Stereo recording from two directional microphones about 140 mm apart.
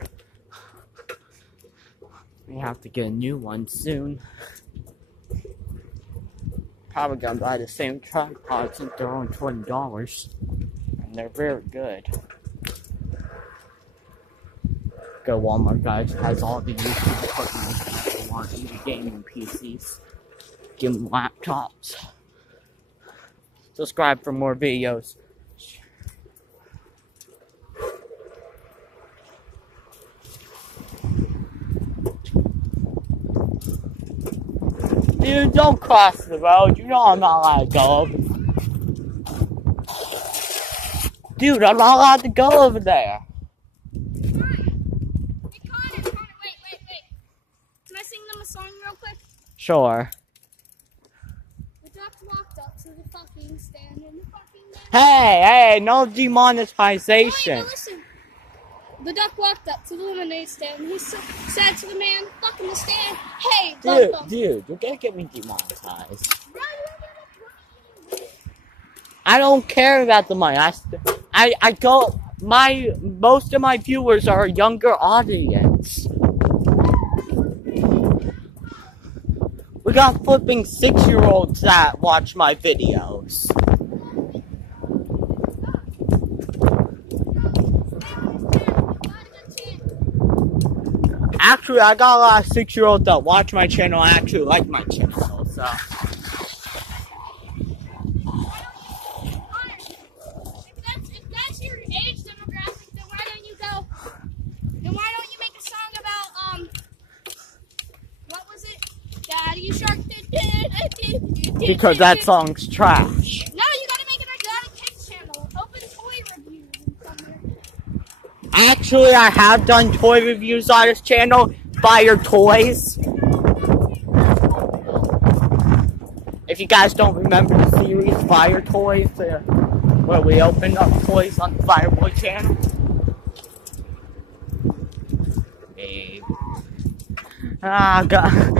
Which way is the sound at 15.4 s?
45° left (ahead or behind).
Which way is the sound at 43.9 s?
90° left.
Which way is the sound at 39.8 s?
45° left (ahead or behind).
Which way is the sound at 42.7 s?
20° right (ahead or behind).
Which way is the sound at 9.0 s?
30° left (ahead or behind).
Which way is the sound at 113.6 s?
45° right (ahead or behind).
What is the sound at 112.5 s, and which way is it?
Speech, centre (ahead or behind).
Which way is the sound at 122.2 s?
35° left (ahead or behind).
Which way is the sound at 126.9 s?
55° left (ahead or behind).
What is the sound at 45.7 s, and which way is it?
Children playing, 90° left.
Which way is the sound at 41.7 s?
20° right (ahead or behind).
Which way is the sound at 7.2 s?
30° left (ahead or behind).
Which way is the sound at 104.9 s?
65° right (ahead or behind).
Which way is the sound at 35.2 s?
15° right (ahead or behind).